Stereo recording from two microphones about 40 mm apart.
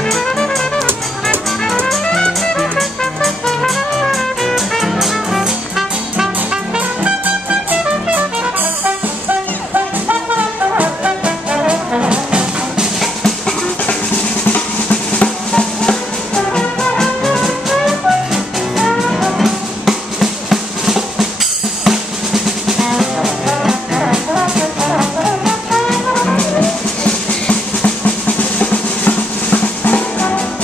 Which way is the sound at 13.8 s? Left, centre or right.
Left.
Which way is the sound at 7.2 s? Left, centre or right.
Right.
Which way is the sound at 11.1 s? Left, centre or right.
Right.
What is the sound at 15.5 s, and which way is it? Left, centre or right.
Music, centre.